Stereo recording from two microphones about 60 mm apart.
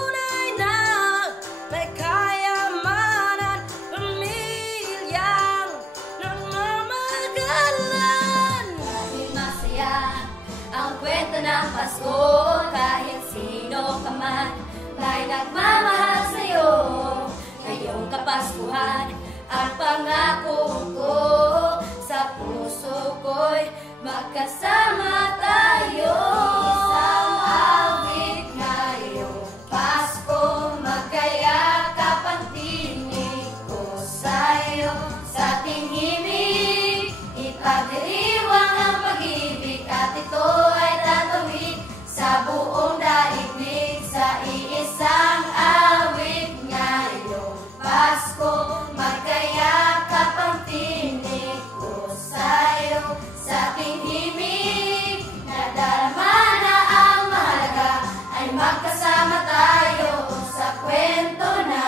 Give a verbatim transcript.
ng Pasko, kahit sino ka man ay nagmamahal sa'yo. Ngayong Kapaskuhan, ang pangako ko sa puso ko'y magkasama tayo. Isang awit ngayong Pasko, magkayakap ang tinig ko sa'yo. Sa ating himig, ipagdiriwang ang pag-ibig at ito ay tatawid sa buong daigdig. Sa iisang awit ngayong Pasko, magkayakap ang tinig ko sa'yo. Sa ating himig, nadarama na ang mahalaga ay magkasama tayo sa kwento na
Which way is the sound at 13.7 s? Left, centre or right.
Centre.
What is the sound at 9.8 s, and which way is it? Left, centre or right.
Music, right.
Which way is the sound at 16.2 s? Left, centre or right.
Left.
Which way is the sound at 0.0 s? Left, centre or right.
Centre.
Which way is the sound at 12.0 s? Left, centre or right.
Centre.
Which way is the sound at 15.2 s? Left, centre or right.
Centre.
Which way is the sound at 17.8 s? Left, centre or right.
Centre.